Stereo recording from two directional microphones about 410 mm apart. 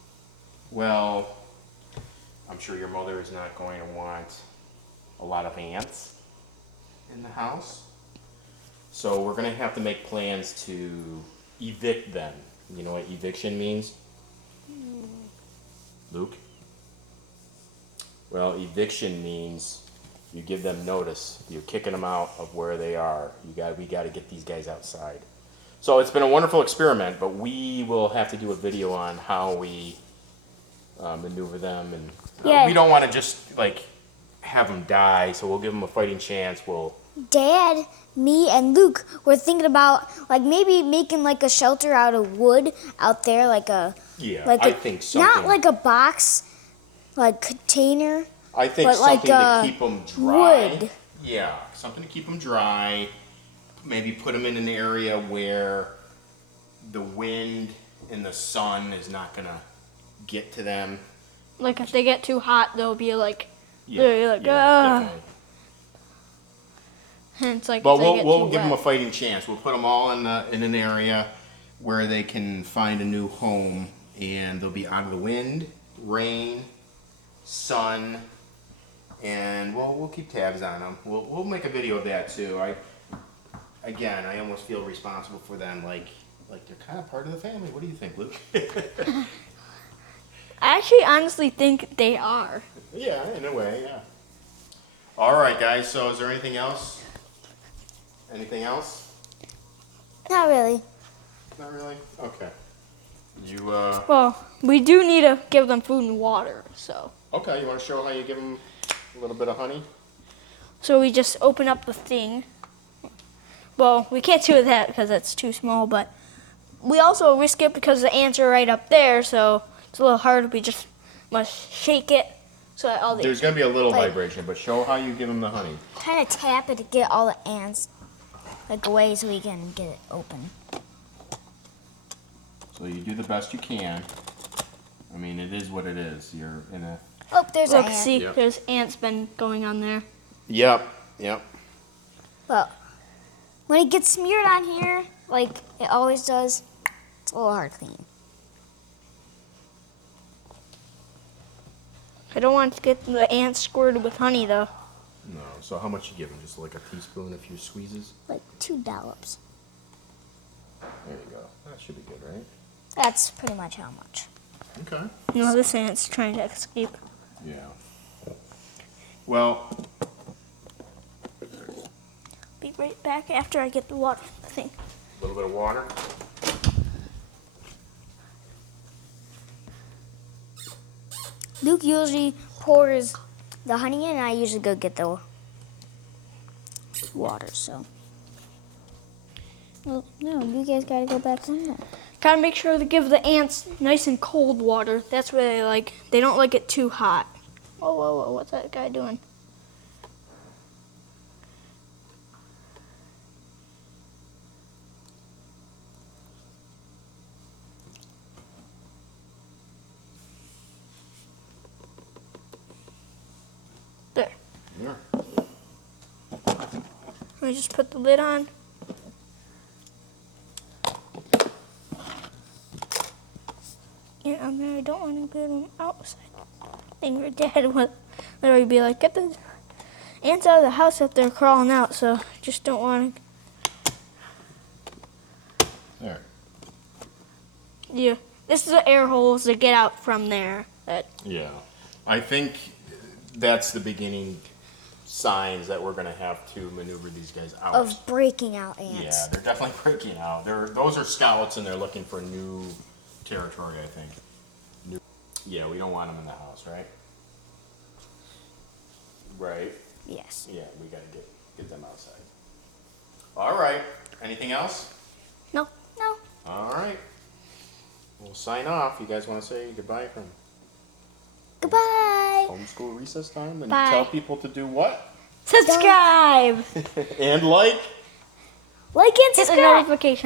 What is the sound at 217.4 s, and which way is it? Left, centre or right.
A woman's voice, right.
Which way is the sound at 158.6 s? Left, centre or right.
Left.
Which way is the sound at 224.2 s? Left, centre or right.
Right.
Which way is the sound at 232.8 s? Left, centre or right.
Right.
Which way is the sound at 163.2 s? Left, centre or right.
Left.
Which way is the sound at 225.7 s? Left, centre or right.
Right.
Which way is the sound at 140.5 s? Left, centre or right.
Centre.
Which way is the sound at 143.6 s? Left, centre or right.
Left.